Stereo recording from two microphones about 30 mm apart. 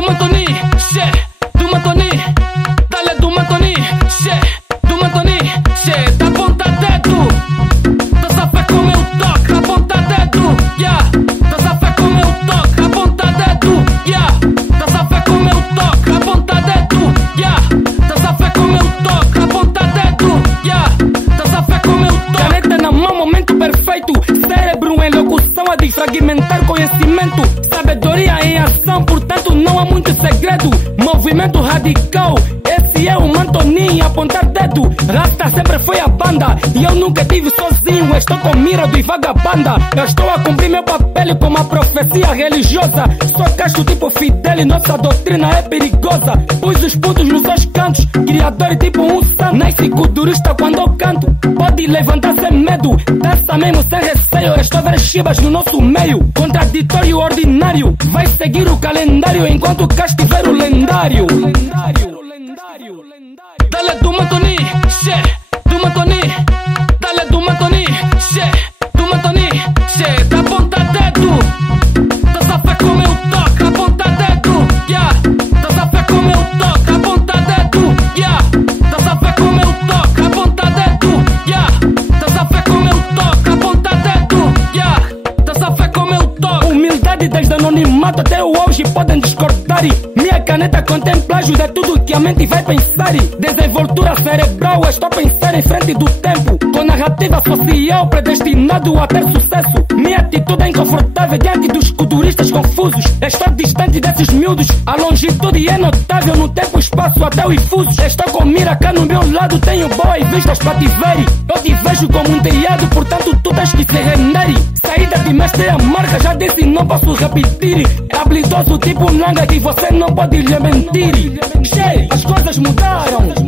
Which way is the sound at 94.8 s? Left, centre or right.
Right.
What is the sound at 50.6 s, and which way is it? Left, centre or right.
Speech, right.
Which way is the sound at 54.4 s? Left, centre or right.
Right.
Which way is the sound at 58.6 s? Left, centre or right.
Right.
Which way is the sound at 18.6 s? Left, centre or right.
Right.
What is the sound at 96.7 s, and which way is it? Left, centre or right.
Music, right.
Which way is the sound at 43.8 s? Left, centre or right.
Right.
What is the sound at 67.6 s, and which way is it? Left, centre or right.
Music, right.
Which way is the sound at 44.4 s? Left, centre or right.
Right.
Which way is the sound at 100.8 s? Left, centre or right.
Right.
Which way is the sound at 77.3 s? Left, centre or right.
Right.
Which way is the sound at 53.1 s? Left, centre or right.
Right.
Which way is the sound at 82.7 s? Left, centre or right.
Right.